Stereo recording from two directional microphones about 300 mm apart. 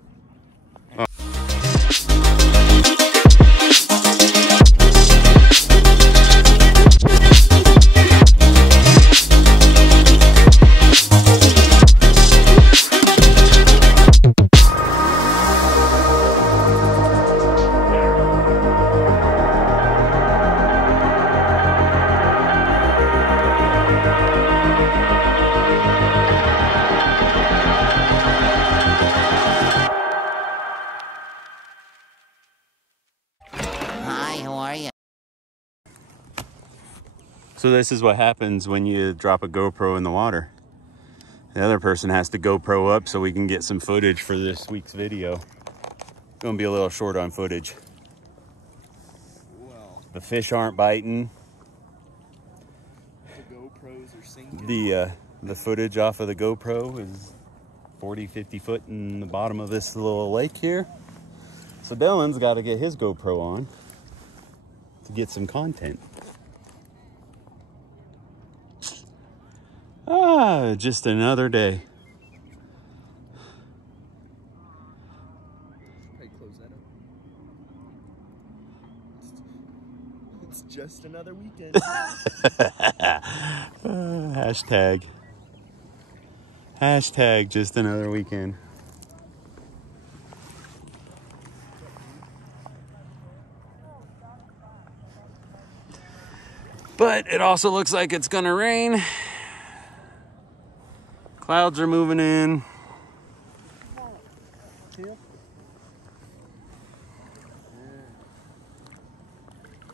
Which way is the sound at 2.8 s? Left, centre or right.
Centre.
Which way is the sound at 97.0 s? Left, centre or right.
Centre.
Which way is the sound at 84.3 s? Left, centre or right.
Centre.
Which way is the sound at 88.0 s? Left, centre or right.
Centre.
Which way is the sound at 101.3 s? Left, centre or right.
Centre.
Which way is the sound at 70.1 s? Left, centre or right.
Right.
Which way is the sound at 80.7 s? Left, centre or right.
Right.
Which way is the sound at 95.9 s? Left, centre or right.
Centre.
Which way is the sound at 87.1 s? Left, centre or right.
Right.